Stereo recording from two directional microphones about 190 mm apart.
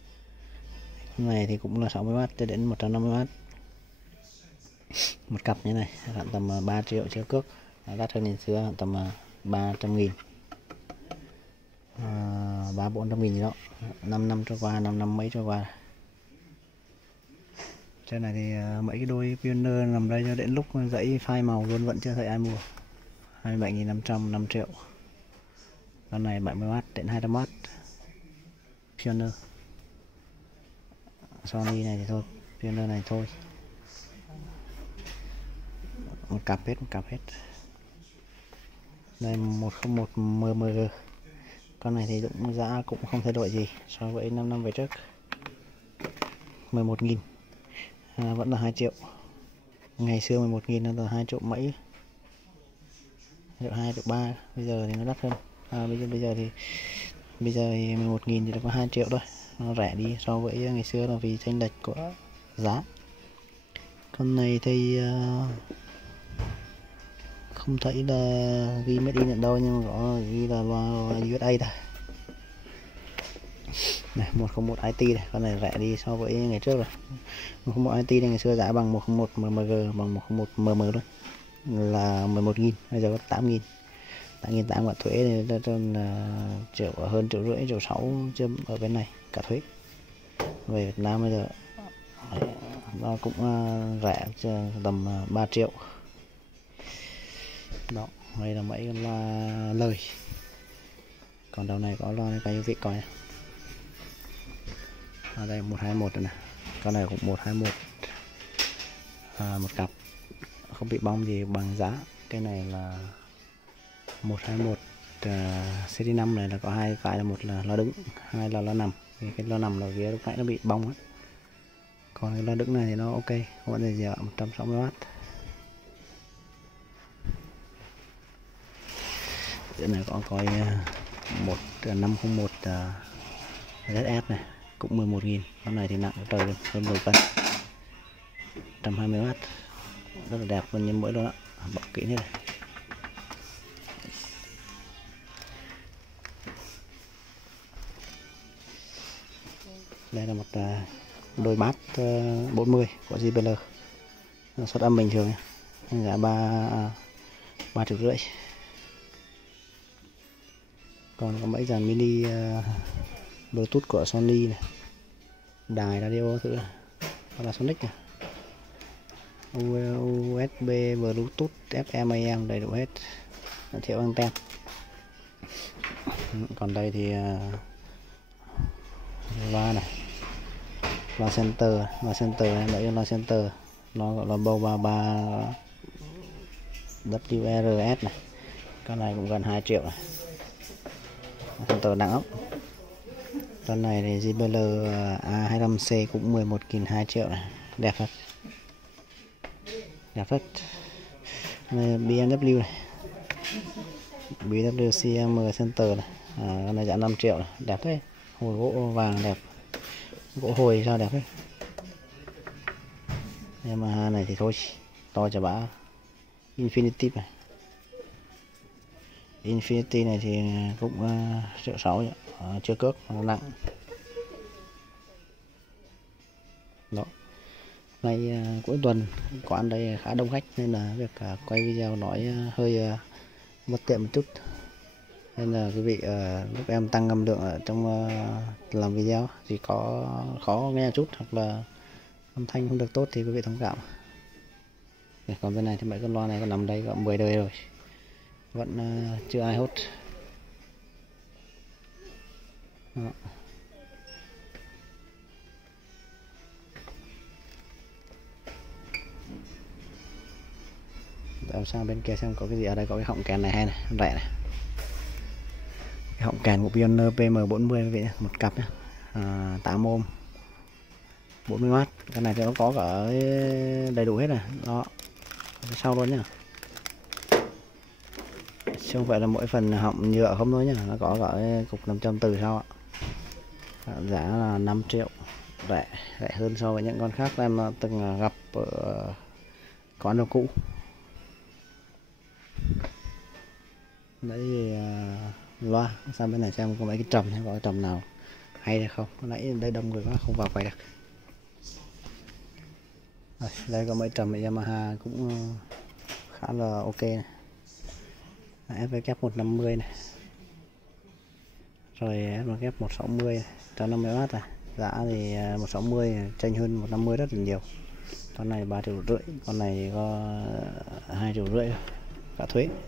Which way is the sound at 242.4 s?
15° left (ahead or behind).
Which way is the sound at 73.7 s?
25° left (ahead or behind).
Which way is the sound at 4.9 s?
15° left (ahead or behind).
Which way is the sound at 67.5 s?
25° right (ahead or behind).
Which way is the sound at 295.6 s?
35° left (ahead or behind).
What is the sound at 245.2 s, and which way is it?
Speech, 10° right (ahead or behind).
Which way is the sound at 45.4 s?
Centre (ahead or behind).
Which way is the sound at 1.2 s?
15° left (ahead or behind).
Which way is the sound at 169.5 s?
5° left (ahead or behind).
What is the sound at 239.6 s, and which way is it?
Speech, 10° right (ahead or behind).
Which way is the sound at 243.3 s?
Centre (ahead or behind).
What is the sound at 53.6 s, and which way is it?
Speech, 15° left (ahead or behind).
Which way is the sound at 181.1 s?
15° left (ahead or behind).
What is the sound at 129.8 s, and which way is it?
Speech, 5° left (ahead or behind).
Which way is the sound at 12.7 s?
15° left (ahead or behind).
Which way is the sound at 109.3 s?
10° right (ahead or behind).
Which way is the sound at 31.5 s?
5° left (ahead or behind).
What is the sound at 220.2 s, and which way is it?
Speech, 15° left (ahead or behind).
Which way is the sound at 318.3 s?
5° left (ahead or behind).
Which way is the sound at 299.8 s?
Centre (ahead or behind).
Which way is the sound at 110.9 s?
Centre (ahead or behind).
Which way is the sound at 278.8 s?
10° left (ahead or behind).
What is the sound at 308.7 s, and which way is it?
Speech, 15° left (ahead or behind).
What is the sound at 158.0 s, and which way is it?
Speech, 15° left (ahead or behind).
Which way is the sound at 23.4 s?
10° left (ahead or behind).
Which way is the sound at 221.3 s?
25° left (ahead or behind).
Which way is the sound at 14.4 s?
10° left (ahead or behind).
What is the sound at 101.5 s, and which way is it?
Speech, 30° left (ahead or behind).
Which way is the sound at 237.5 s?
15° left (ahead or behind).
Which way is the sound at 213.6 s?
15° left (ahead or behind).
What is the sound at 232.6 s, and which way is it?
Speech, 10° left (ahead or behind).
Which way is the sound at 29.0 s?
25° left (ahead or behind).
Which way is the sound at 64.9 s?
20° right (ahead or behind).